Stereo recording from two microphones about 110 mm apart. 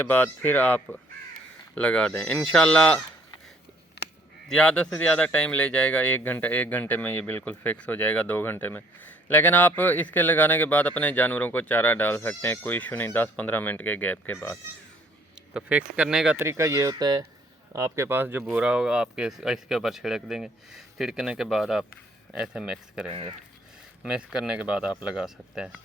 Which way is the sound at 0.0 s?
20° left (ahead or behind).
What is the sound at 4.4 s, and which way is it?
Speech, 10° left (ahead or behind).